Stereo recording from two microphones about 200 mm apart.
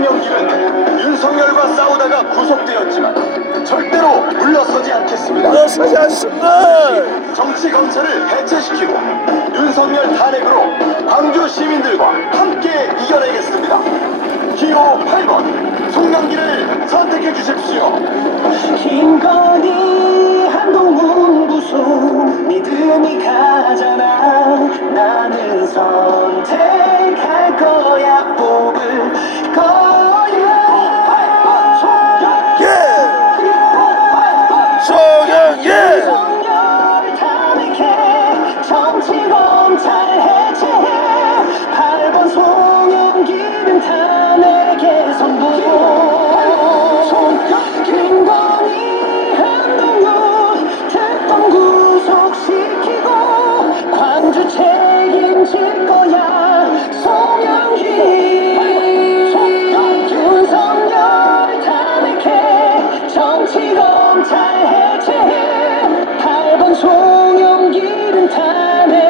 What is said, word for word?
윤석열은 윤석열과 싸우다가 구속되었지만 절대로 물러서지 않겠습니다. 물러서지 않습니다. 정치 검찰을 해체시키고 윤석열 탄핵으로 광주 시민들과 함께 이겨내겠습니다. 기호 팔 번 송영길을 선택해 주십시오. 김건희 한동훈 구속 믿음이 가잖아. 나는 선택할 거야. 뽑을 거야. 송영길 송영길 탄핵해 정치검찰 해체해. 팔 번 송영길은 탄핵의 선봉. 김건희 한동훈 특검 구속시키고 광주 책임질 거야. 송영길 윤석열 탄핵해 정치검찰 해체해. 팔 번 송영길은 탄핵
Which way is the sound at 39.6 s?
35° left (ahead or behind).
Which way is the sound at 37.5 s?
35° left (ahead or behind).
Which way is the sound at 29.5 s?
40° left (ahead or behind).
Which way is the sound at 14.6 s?
35° left (ahead or behind).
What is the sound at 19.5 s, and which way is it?
Speech, 30° left (ahead or behind).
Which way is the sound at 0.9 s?
40° left (ahead or behind).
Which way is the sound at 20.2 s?
35° left (ahead or behind).